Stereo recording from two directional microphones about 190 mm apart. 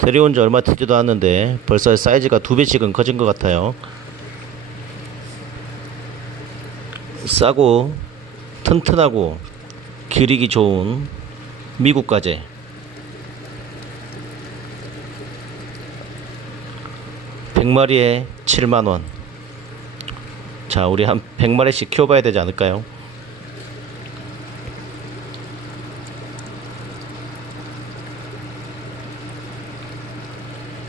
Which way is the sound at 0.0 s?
40° right (ahead or behind).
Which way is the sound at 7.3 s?
35° right (ahead or behind).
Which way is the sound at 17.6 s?
30° right (ahead or behind).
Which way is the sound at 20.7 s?
30° right (ahead or behind).